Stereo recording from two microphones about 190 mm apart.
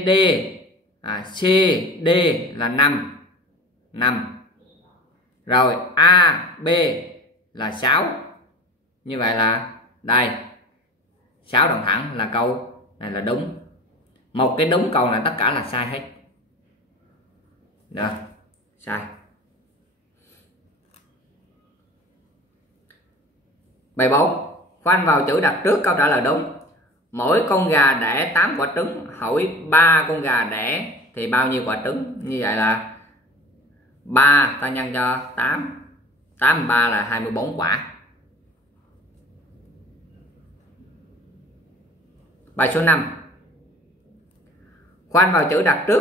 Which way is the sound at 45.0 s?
15° left (ahead or behind).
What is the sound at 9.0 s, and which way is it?
A man's voice, 25° left (ahead or behind).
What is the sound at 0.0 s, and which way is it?
A man's voice, 25° left (ahead or behind).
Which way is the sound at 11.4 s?
25° left (ahead or behind).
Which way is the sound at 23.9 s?
15° left (ahead or behind).